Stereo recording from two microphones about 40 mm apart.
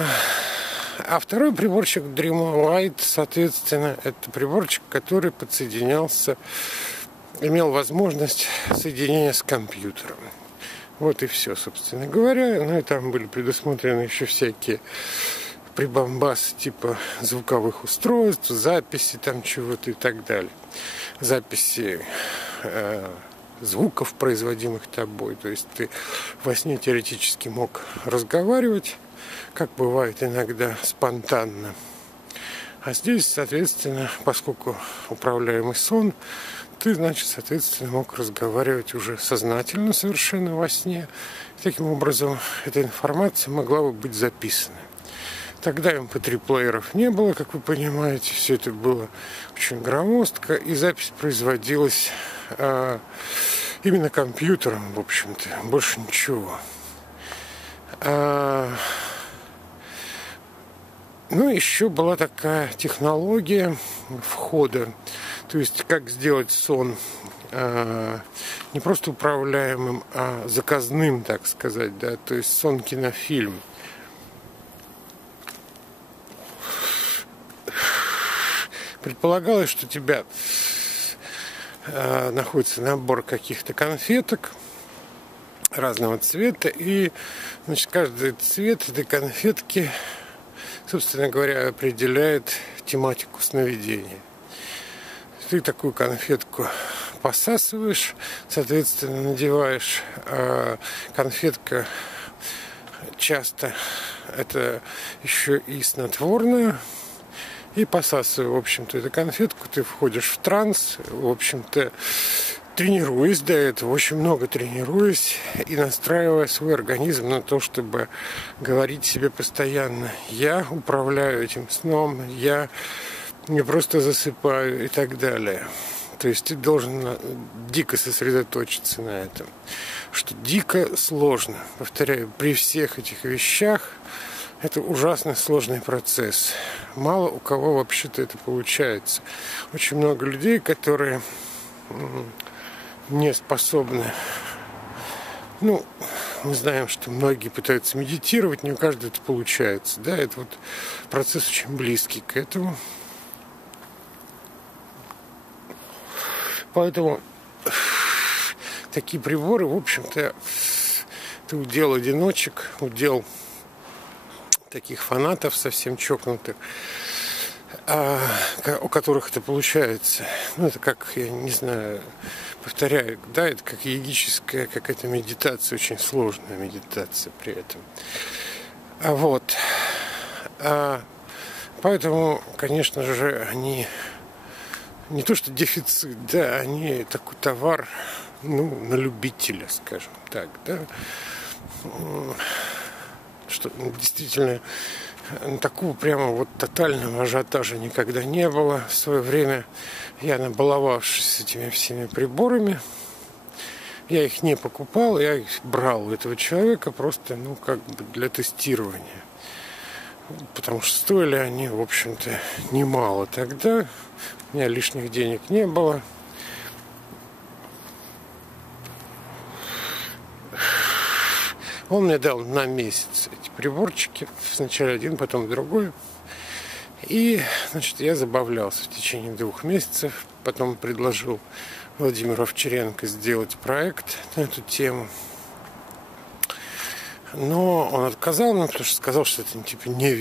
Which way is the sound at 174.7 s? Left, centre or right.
Centre.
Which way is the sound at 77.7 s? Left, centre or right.
Right.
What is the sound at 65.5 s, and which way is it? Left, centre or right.
Speech, centre.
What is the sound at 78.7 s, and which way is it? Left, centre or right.
Speech, centre.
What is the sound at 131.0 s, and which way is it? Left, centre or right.
Speech, centre.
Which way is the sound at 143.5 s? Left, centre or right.
Centre.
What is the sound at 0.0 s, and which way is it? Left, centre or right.
Speech, centre.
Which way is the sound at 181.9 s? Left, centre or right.
Centre.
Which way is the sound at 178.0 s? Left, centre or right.
Centre.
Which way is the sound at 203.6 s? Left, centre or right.
Centre.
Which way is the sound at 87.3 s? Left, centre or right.
Centre.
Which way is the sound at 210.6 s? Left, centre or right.
Centre.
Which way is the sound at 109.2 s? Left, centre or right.
Centre.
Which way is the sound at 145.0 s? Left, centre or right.
Centre.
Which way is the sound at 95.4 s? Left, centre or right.
Centre.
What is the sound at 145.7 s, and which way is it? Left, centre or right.
Speech, centre.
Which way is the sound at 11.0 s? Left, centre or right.
Centre.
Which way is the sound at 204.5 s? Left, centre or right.
Centre.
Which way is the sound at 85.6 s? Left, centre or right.
Centre.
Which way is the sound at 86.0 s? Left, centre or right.
Centre.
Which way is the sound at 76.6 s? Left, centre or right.
Centre.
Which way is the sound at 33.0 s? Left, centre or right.
Centre.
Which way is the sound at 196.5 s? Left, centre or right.
Centre.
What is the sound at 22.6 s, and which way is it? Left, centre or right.
Speech, centre.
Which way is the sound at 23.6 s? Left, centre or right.
Centre.